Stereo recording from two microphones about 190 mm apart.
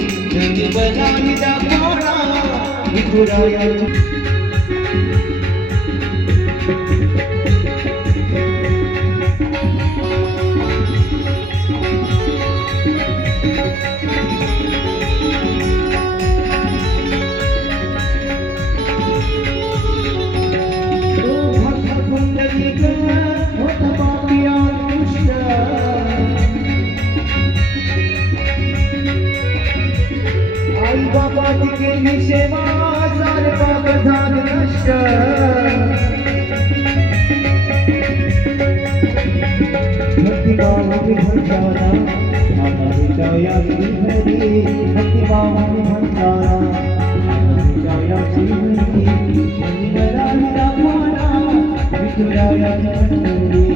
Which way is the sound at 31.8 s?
25° right (ahead or behind).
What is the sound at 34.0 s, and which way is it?
Music, 20° right (ahead or behind).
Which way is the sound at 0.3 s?
50° left (ahead or behind).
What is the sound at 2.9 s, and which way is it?
Speech, 65° left (ahead or behind).